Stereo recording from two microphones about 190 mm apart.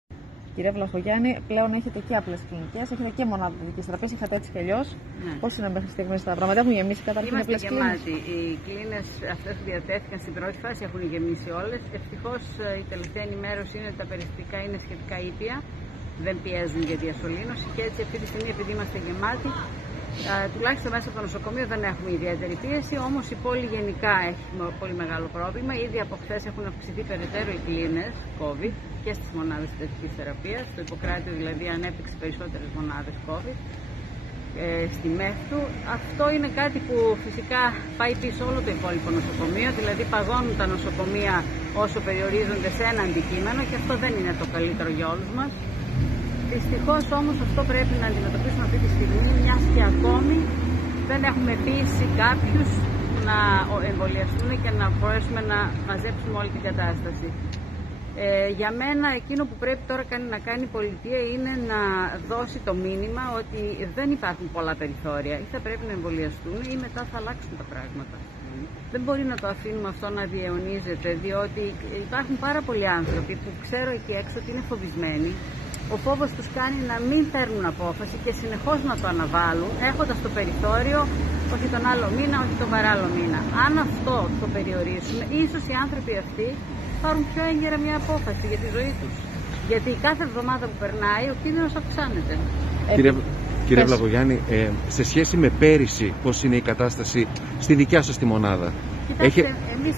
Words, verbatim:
Κυρία Βλαχογιάννη, πλέον έχετε και απλές κλινικές, έχετε και μονάδα δυτικής θεραπείας, είχατε έτσι κι αλλιώς. Ναι. Πώς είναι μέχρι στιγμής τα πράγματα, έχουν γεμίσει καταρχήν οι απλές κλίνες? Οι κλίνες αυτές που διατέθηκαν στην πρώτη φάση έχουν γεμίσει όλες. Ευτυχώς η τελευταία ενημέρωση είναι ότι τα περιστατικά είναι σχετικά ήπια, δεν πιέζουν για διασωλήνωση και έτσι αυτή τη στιγμή, επειδή είμαστε γεμάτοι, α, τουλάχιστον μέσα από το νοσοκομείο δεν έχουμε ιδιαίτερη πίεση. Όμως η πόλη γενικά έχει πολύ μεγάλο πρόβλημα. Ήδη από χθες έχουν αυξηθεί περαιτέρω οι κλίνες COVID και στις μονάδες εντατικής θεραπείας. Το Ιπποκράτιο δηλαδή ανέπτυξε περισσότερες μονάδες COVID ε, στη Μέχτου. Αυτό είναι κάτι που φυσικά πάει πίσω όλο το υπόλοιπο νοσοκομείο, δηλαδή παγώνουν τα νοσοκομεία όσο περιορίζονται σε ένα αντικείμενο και αυτό δεν είναι το καλύτερο για όλους μας. Δυστυχώς όμως αυτό πρέπει να αντιμετωπίσουμε αυτή τη στιγμή, μιας και ακόμη δεν έχουμε πείσει κάποιους να εμβολιαστούν και να μπορέσουμε να μαζέψουμε όλη την κατάσταση. Ε, για μένα εκείνο που πρέπει τώρα να κάνει η πολιτεία είναι να δώσει το μήνυμα ότι δεν υπάρχουν πολλά περιθώρια. Ή θα πρέπει να εμβολιαστούν ή μετά θα αλλάξουν τα πράγματα. Mm. Δεν μπορεί να το αφήνουμε αυτό να διαιωνίζεται, διότι υπάρχουν πάρα πολλοί άνθρωποι που ξέρω εκεί έξω ότι είναι φοβισμένοι. Ο φόβος τους κάνει να μην παίρνουν απόφαση και συνεχώς να το αναβάλουν, έχοντας το περιθώριο όχι τον άλλο μήνα, όχι τον παράλληλο μήνα. Αν αυτό το περιορίσουμε, ίσως οι άνθρωποι αυτοί πάρουν πιο έγκαιρα μια απόφαση για τη ζωή τους. Γιατί κάθε εβδομάδα που περνάει ο κίνδυνος αυξάνεται. Κύριε, κύριε Βλαχογιάννη, ε, σε σχέση με πέρυσι, πώς είναι η κατάσταση στη δικιά σας τη μονάδα? Κοιτάξτε, Έχει... εμείς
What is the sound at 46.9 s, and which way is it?
Speech, 10° left (ahead or behind).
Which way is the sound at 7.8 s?
10° left (ahead or behind).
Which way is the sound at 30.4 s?
10° left (ahead or behind).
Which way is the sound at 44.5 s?
15° left (ahead or behind).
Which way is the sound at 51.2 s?
10° left (ahead or behind).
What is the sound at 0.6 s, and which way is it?
Speech, 40° right (ahead or behind).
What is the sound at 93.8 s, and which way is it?
Speech, 5° right (ahead or behind).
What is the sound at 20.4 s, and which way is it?
Speech, 15° left (ahead or behind).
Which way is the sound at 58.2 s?
10° left (ahead or behind).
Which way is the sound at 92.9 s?
30° right (ahead or behind).